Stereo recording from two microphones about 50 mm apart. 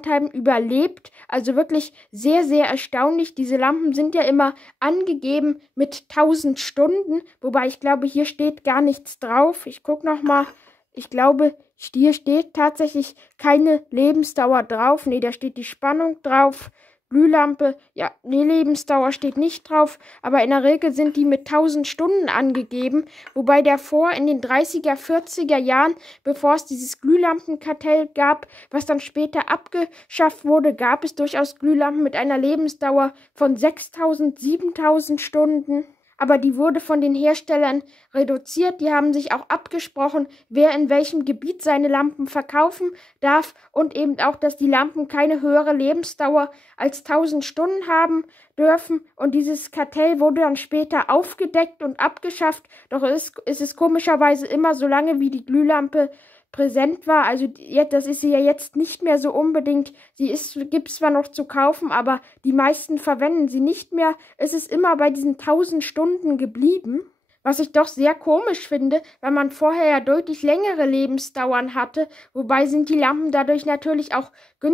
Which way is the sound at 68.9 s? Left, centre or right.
Centre.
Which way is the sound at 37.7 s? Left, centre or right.
Centre.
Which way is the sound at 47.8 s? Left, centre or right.
Left.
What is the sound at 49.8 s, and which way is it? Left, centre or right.
Speech, left.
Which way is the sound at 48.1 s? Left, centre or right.
Left.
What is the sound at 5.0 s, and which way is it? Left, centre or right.
A woman's voice, centre.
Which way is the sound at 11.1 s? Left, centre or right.
Left.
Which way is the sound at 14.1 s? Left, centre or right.
Left.